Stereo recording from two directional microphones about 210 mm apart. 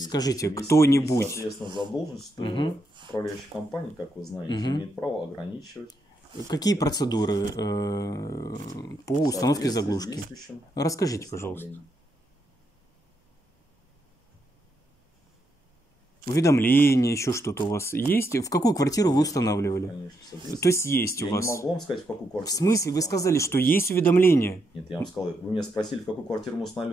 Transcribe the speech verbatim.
Скажите, кто-нибудь... Соответственно, задолженность угу. управляющей компании, как вы знаете, угу. имеет право ограничивать. Какие процедуры э, по установке заглушки? Расскажите, пожалуйста. Уведомления, еще что-то у вас есть? В какую квартиру вы устанавливали? Конечно, то есть есть я у вас? Я не могу вам сказать, в какую квартиру. В смысле? Вы сказали, что есть уведомления. Нет, я вам сказал, вы меня спросили, в какую квартиру мы устанавливали.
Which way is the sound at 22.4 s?
15° left (ahead or behind).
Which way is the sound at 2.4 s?
25° left (ahead or behind).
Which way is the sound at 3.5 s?
Centre (ahead or behind).